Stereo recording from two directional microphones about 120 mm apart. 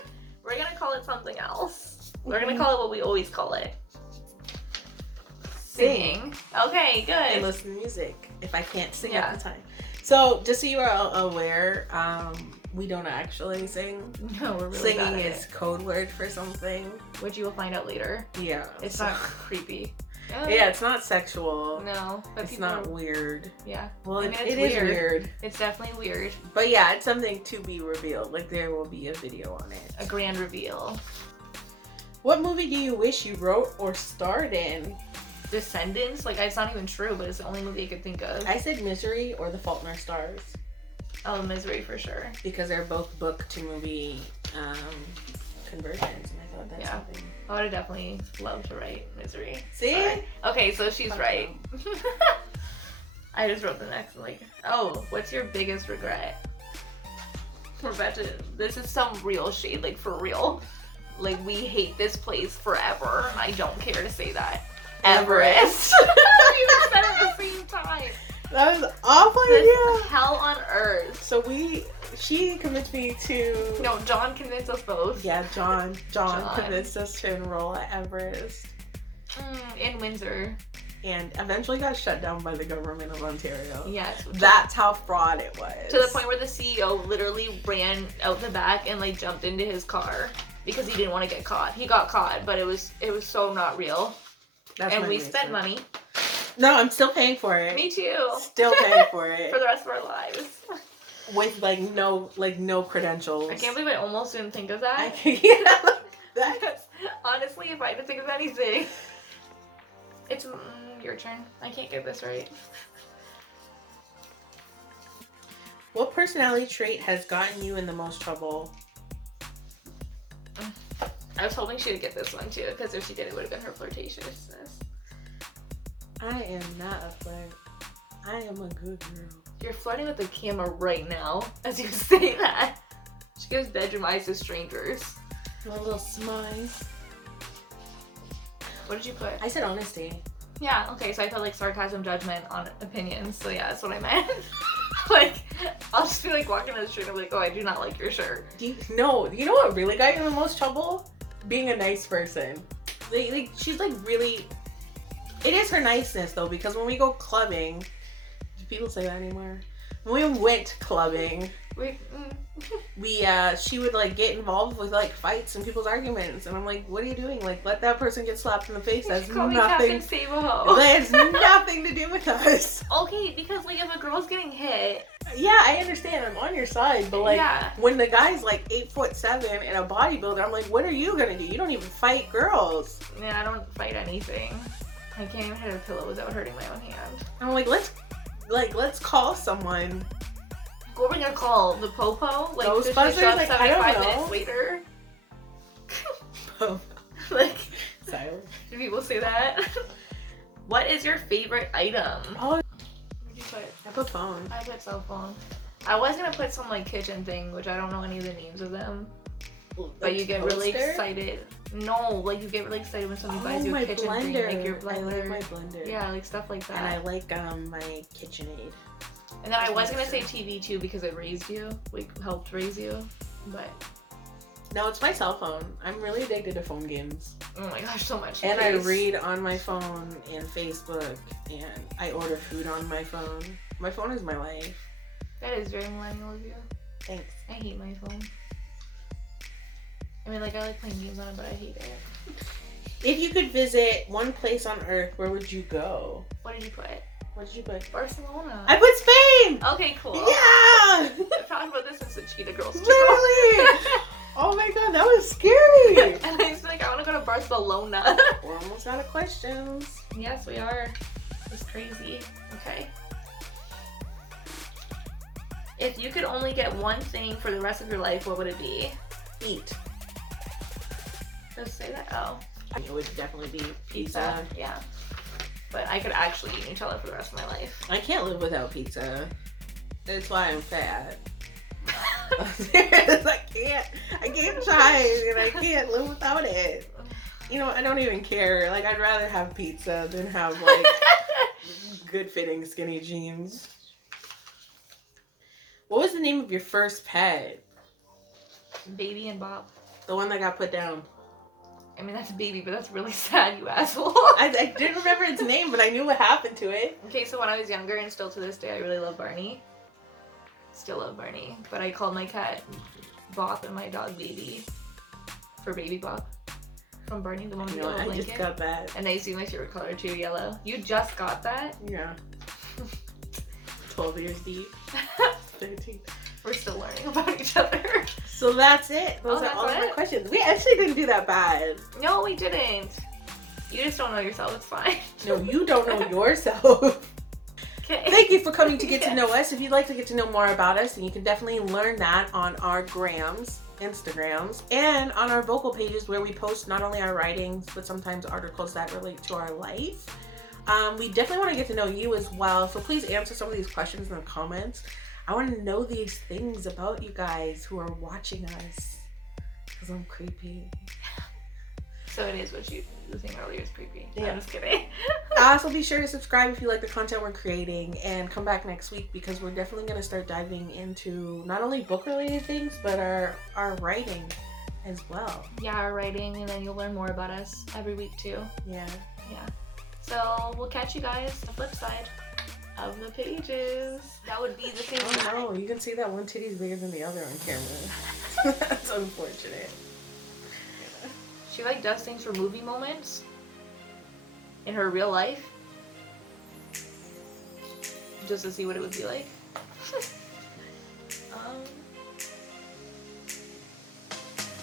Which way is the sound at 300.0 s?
25° right (ahead or behind).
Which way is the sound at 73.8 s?
20° left (ahead or behind).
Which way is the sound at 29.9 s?
20° left (ahead or behind).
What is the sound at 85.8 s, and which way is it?
Speech, 25° left (ahead or behind).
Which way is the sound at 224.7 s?
30° right (ahead or behind).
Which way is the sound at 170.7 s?
30° right (ahead or behind).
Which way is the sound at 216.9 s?
25° right (ahead or behind).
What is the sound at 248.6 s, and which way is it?
Speech, 30° right (ahead or behind).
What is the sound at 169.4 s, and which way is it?
A woman's voice, 20° left (ahead or behind).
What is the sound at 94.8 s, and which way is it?
Speech, 30° right (ahead or behind).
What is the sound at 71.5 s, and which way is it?
Music, 35° right (ahead or behind).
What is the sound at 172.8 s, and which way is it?
A woman's voice, 25° left (ahead or behind).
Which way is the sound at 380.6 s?
20° left (ahead or behind).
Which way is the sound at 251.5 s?
20° left (ahead or behind).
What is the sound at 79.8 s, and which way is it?
Speech, 25° left (ahead or behind).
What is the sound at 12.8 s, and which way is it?
Speech, 15° right (ahead or behind).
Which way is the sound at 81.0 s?
30° right (ahead or behind).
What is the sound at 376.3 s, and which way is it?
Speech, centre (ahead or behind).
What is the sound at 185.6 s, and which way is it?
A woman's voice, 25° left (ahead or behind).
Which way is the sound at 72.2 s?
30° right (ahead or behind).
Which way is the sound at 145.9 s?
25° left (ahead or behind).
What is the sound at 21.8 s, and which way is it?
Speech, 25° left (ahead or behind).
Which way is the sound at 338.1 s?
25° right (ahead or behind).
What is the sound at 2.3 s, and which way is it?
Speech, 20° left (ahead or behind).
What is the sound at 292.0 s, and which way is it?
Speech, 30° right (ahead or behind).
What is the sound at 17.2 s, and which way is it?
Speech, 25° left (ahead or behind).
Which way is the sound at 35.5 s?
25° left (ahead or behind).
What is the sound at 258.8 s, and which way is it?
Speech, 30° right (ahead or behind).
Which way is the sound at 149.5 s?
20° right (ahead or behind).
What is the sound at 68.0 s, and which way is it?
A woman's voice, 25° right (ahead or behind).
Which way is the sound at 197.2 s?
25° left (ahead or behind).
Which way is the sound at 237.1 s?
35° right (ahead or behind).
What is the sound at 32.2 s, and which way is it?
Speech, 30° right (ahead or behind).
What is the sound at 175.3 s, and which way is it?
Speech, 25° right (ahead or behind).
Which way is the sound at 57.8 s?
25° left (ahead or behind).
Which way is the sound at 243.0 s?
30° right (ahead or behind).